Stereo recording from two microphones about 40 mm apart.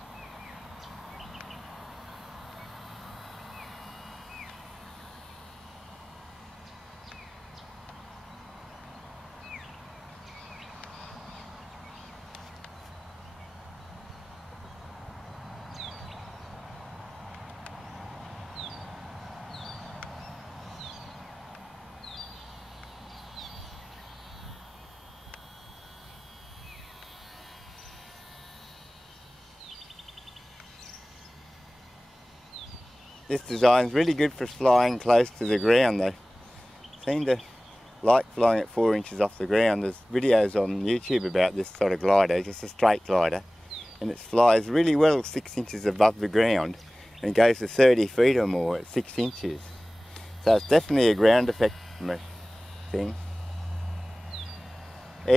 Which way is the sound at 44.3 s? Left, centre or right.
Centre.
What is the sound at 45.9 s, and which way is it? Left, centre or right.
Speech, centre.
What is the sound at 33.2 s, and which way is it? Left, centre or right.
Speech, centre.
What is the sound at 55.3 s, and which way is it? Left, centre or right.
Speech, left.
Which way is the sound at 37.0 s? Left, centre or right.
Centre.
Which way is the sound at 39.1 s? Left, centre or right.
Centre.